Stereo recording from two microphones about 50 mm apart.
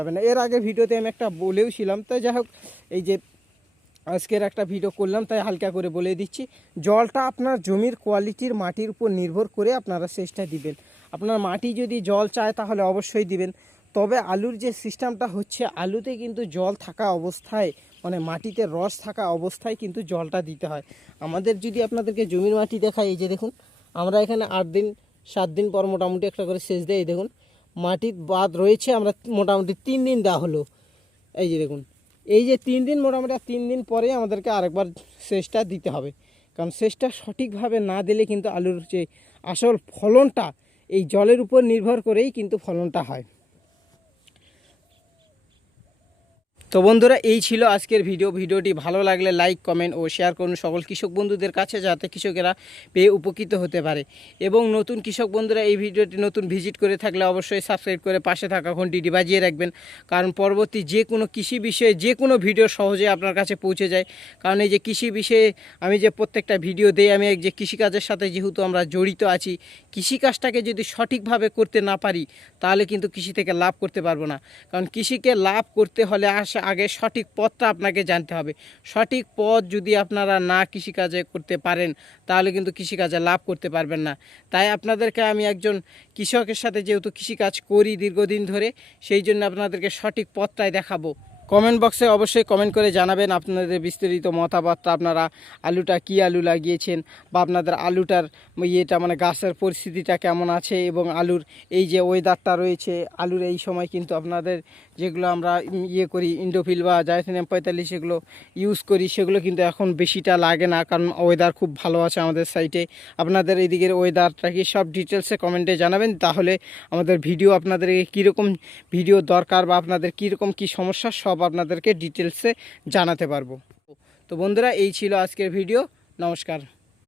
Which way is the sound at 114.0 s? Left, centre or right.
Right.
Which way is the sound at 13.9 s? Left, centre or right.
Right.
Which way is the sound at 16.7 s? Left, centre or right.
Right.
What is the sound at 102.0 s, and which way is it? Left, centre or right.
Speech, right.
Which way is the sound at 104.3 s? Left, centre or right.
Right.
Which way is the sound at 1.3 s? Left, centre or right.
Centre.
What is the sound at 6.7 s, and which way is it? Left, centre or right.
Speech, right.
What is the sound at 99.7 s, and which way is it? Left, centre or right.
Speech, right.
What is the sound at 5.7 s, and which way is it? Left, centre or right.
Speech, centre.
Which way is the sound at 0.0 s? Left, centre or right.
Right.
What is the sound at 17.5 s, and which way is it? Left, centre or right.
Speech, right.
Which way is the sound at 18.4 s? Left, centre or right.
Right.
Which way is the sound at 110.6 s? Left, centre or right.
Right.